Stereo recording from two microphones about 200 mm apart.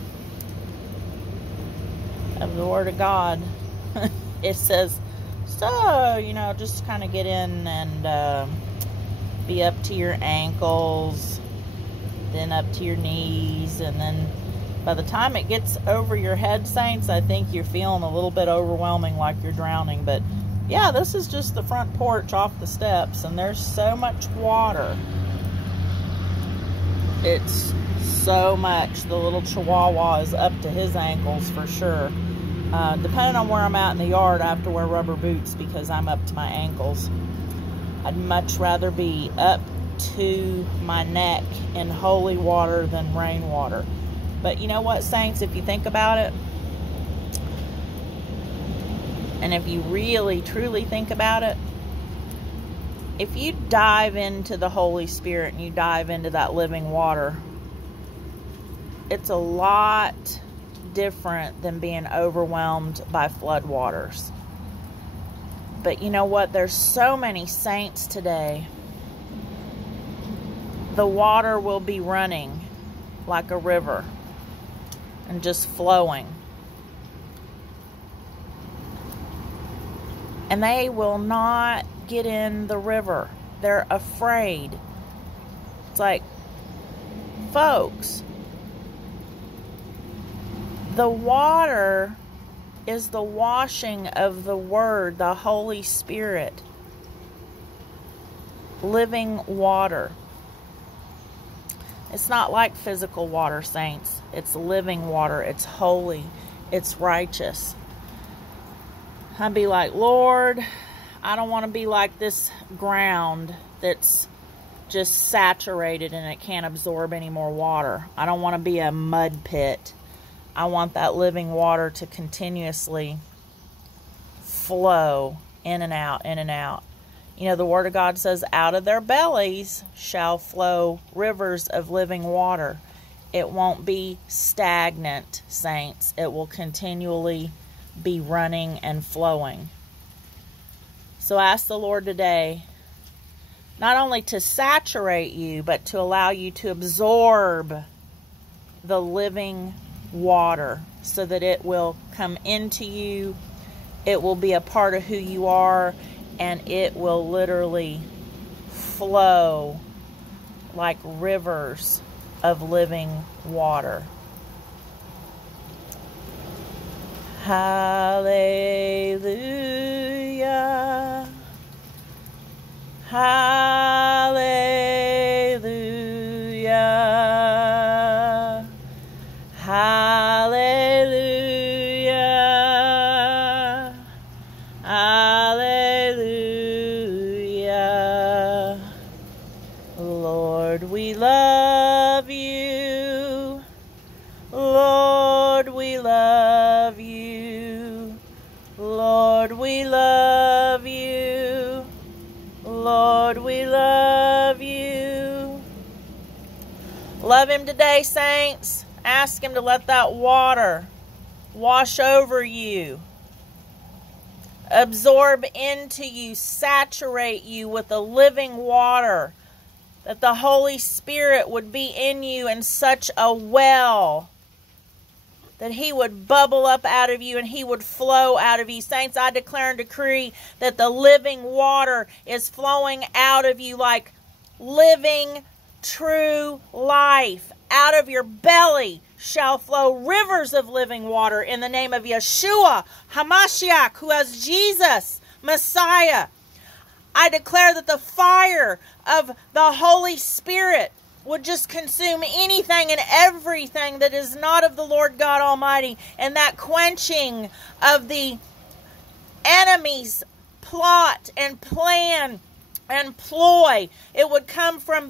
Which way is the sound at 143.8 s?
5° right (ahead or behind).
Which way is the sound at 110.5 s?
5° right (ahead or behind).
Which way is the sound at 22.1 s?
10° right (ahead or behind).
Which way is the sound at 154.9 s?
Centre (ahead or behind).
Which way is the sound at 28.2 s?
20° right (ahead or behind).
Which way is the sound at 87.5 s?
Centre (ahead or behind).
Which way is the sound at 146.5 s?
20° right (ahead or behind).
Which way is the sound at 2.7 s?
10° right (ahead or behind).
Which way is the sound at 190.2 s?
5° right (ahead or behind).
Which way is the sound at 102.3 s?
Centre (ahead or behind).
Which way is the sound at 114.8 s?
10° right (ahead or behind).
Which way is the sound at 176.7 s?
Centre (ahead or behind).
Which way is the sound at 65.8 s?
5° right (ahead or behind).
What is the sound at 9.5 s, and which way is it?
Speech, 10° right (ahead or behind).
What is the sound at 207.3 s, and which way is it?
Speech, centre (ahead or behind).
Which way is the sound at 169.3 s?
5° right (ahead or behind).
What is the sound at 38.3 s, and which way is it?
Speech, 15° right (ahead or behind).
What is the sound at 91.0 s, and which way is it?
Speech, centre (ahead or behind).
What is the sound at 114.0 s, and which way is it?
Speech, 25° right (ahead or behind).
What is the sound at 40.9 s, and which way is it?
Speech, 20° right (ahead or behind).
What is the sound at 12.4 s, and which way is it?
Speech, 10° right (ahead or behind).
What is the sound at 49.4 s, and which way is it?
Speech, 10° right (ahead or behind).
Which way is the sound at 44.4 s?
20° right (ahead or behind).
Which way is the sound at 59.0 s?
15° right (ahead or behind).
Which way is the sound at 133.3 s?
5° right (ahead or behind).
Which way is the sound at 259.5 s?
5° left (ahead or behind).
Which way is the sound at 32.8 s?
15° right (ahead or behind).